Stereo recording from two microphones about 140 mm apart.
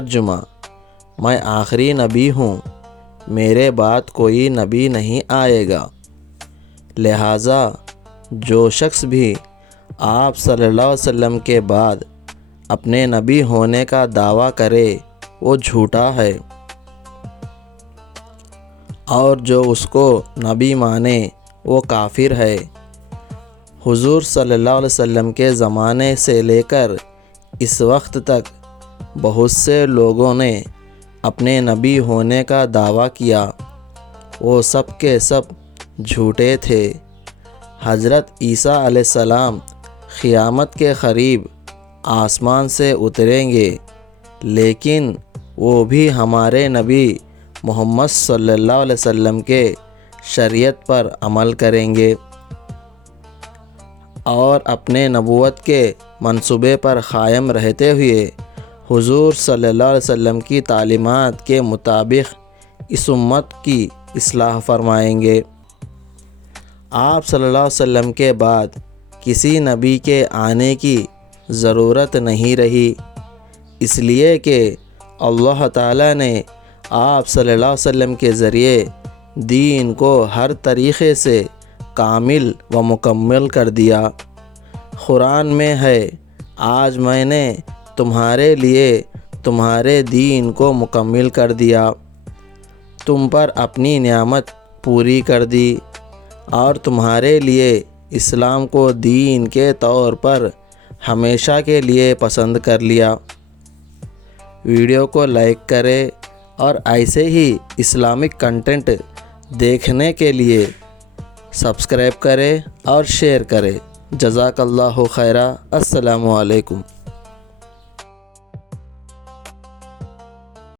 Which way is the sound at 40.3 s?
55° left (ahead or behind).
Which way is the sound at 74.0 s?
55° left (ahead or behind).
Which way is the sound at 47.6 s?
45° left (ahead or behind).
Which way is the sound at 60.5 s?
60° left (ahead or behind).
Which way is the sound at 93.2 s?
60° left (ahead or behind).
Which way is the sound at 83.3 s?
60° left (ahead or behind).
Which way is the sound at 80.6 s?
55° left (ahead or behind).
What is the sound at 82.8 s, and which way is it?
Speech, 40° left (ahead or behind).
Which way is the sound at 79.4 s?
55° left (ahead or behind).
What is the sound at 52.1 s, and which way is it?
Music, centre (ahead or behind).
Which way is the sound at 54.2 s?
65° left (ahead or behind).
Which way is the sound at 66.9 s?
60° left (ahead or behind).